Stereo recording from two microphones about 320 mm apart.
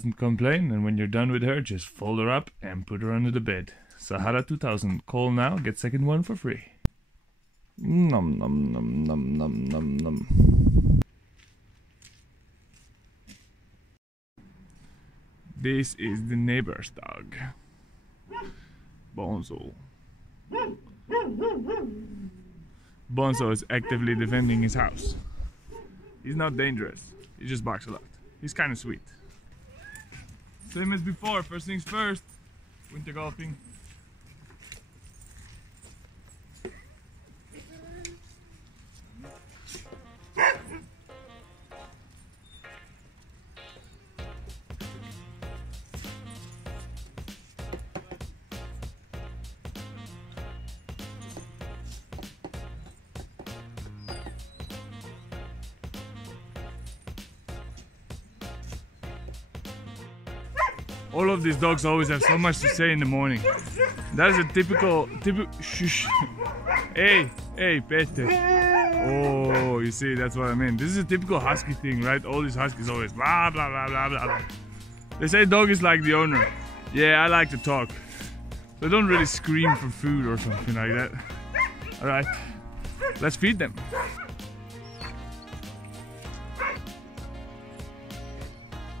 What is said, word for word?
doesn't complain, and when you're done with her, just fold her up and put her under the bed. Sahara two thousand. Call now, get second one for free. Nom nom nom nom nom nom nom. This is the neighbor's dog. Bonzo. Bonzo is actively defending his house. He's not dangerous, he just barks a lot. He's kind of sweet. Same as before, first things first, winter golfing. All of these dogs always have so much to say in the morning. That is a typical, typical, shush. Hey, hey, Peter. Oh, you see, that's what I mean. This is a typical husky thing, right? All these huskies always blah, blah, blah, blah, blah, blah. They say dog is like the owner. Yeah, I like to talk. They don't really scream for food or something like that. All right, let's feed them.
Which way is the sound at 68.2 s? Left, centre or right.
Right.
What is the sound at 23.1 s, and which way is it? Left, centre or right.
Speech, centre.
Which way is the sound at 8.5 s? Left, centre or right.
Right.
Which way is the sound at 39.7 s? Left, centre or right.
Right.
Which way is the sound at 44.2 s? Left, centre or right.
Centre.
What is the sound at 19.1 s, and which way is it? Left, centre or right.
Speech, centre.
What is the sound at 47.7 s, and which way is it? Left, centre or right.
Music, centre.